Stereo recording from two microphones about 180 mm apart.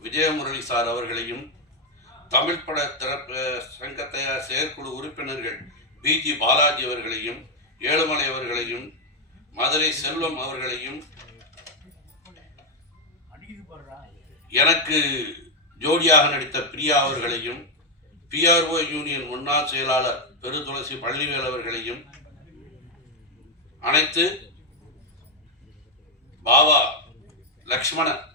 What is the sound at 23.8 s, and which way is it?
A man's voice, 15° left (ahead or behind).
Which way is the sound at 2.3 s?
15° left (ahead or behind).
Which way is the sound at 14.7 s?
15° left (ahead or behind).